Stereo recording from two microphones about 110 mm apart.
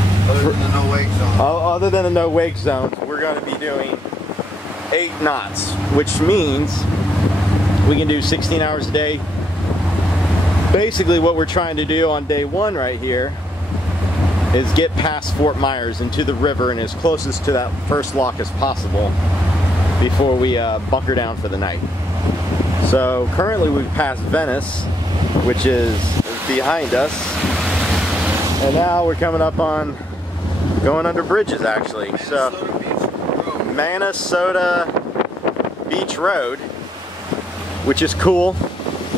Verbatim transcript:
Other than the no wake zone. Other than the no wake zones, we're going to be doing eight knots, which means we can do sixteen hours a day. Basically what we're trying to do on day one right here is get past Fort Myers into the river and as closest to that first lock as possible before we uh, bunker down for the night. So currently we've passed Venice, which is behind us, and now we're coming up on going under bridges actually. So Minnesota Beach Road, which is cool.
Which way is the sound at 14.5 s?
45° left (ahead or behind).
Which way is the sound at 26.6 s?
10° left (ahead or behind).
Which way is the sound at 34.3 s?
5° left (ahead or behind).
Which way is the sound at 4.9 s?
35° left (ahead or behind).